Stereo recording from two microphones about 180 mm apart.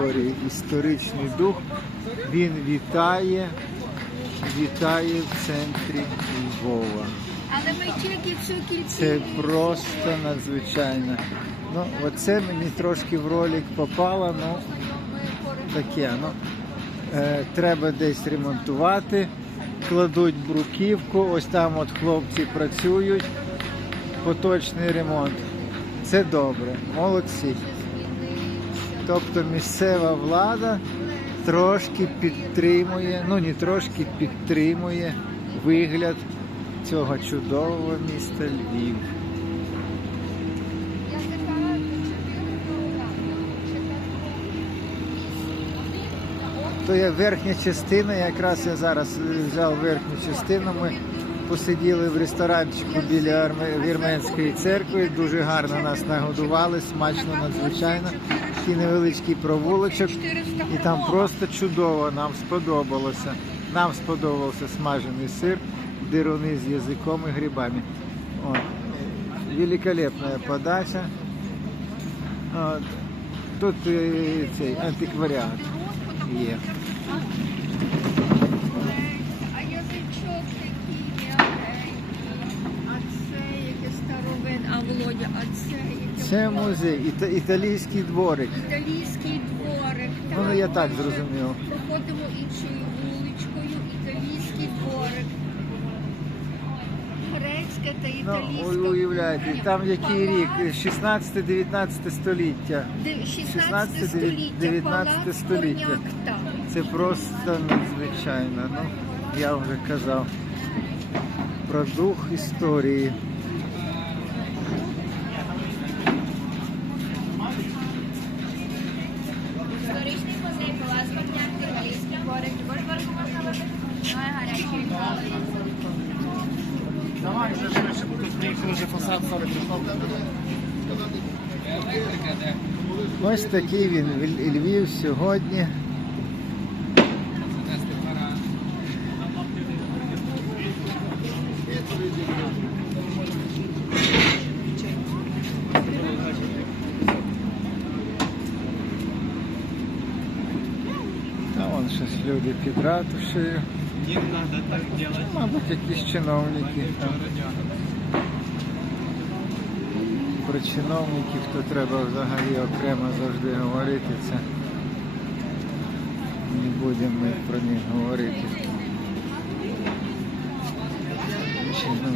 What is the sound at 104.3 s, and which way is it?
Speech, 45° left (ahead or behind).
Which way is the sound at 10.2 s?
10° left (ahead or behind).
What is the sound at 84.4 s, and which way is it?
Vehicle, 75° left (ahead or behind).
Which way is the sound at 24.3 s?
5° left (ahead or behind).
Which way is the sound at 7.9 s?
70° left (ahead or behind).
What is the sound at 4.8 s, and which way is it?
Speech, 5° left (ahead or behind).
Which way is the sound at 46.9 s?
20° left (ahead or behind).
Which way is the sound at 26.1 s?
15° left (ahead or behind).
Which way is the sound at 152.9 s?
10° left (ahead or behind).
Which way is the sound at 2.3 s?
5° left (ahead or behind).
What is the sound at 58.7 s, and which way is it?
Speech, 20° left (ahead or behind).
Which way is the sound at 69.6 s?
10° left (ahead or behind).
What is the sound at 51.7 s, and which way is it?
Speech, 20° left (ahead or behind).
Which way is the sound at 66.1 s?
5° left (ahead or behind).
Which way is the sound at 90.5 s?
20° left (ahead or behind).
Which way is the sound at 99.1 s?
5° left (ahead or behind).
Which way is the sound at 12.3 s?
15° left (ahead or behind).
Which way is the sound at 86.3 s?
25° left (ahead or behind).